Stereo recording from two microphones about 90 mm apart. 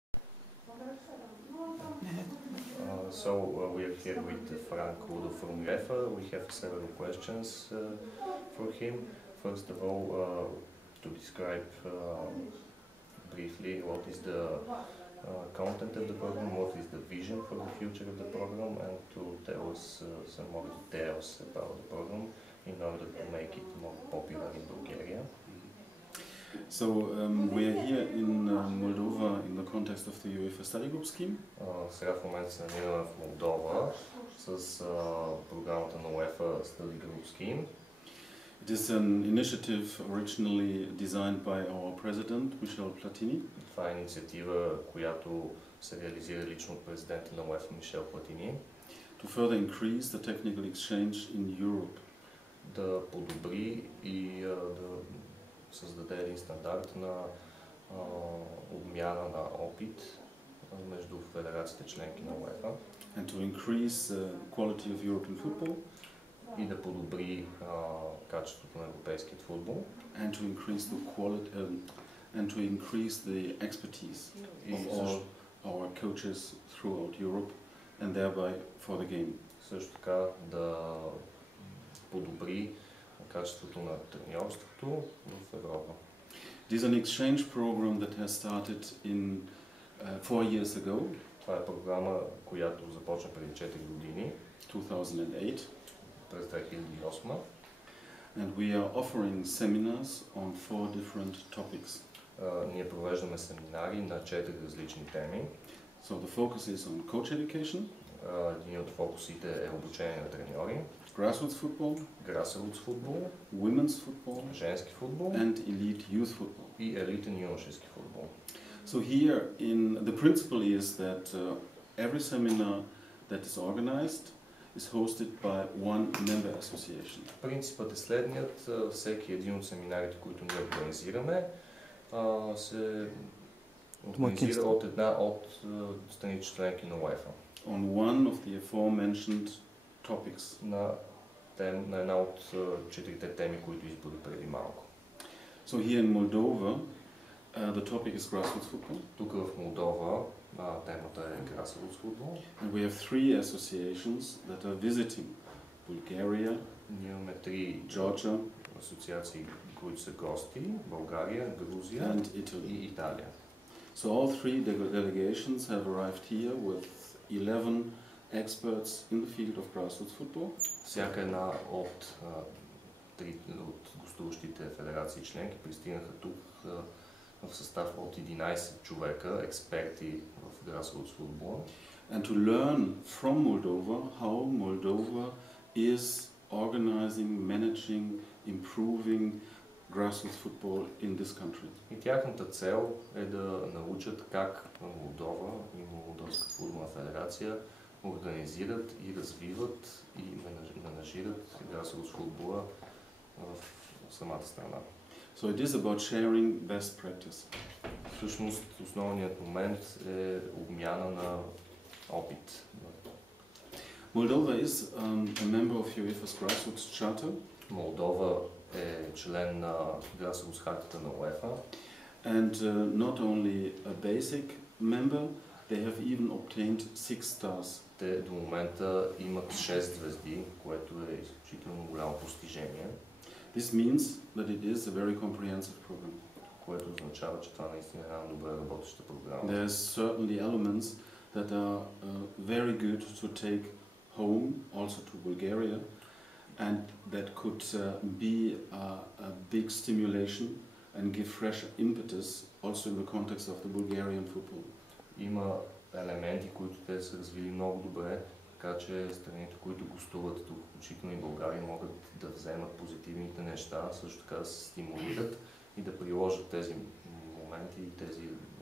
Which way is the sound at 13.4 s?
5° right (ahead or behind).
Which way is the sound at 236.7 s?
Centre (ahead or behind).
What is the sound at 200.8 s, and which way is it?
Speech, 5° right (ahead or behind).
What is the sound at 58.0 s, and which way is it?
Dog, 5° right (ahead or behind).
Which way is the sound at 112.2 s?
5° right (ahead or behind).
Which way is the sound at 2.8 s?
5° right (ahead or behind).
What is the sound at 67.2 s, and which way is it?
Speech, 5° right (ahead or behind).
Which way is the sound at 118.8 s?
Centre (ahead or behind).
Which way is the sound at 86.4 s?
Centre (ahead or behind).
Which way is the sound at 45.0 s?
5° right (ahead or behind).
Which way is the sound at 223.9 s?
5° right (ahead or behind).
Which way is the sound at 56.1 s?
5° right (ahead or behind).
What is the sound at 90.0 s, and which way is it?
Speech, 5° right (ahead or behind).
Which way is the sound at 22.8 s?
5° right (ahead or behind).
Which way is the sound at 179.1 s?
5° right (ahead or behind).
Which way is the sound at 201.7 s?
5° right (ahead or behind).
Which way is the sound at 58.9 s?
5° right (ahead or behind).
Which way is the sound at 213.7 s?
5° right (ahead or behind).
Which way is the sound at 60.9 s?
5° right (ahead or behind).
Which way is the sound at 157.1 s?
5° right (ahead or behind).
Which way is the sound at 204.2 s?
5° right (ahead or behind).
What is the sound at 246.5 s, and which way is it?
Speech, 5° right (ahead or behind).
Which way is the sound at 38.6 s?
Centre (ahead or behind).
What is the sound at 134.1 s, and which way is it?
Speech, 20° right (ahead or behind).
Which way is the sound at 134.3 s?
Centre (ahead or behind).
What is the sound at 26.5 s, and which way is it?
A man's voice, 5° right (ahead or behind).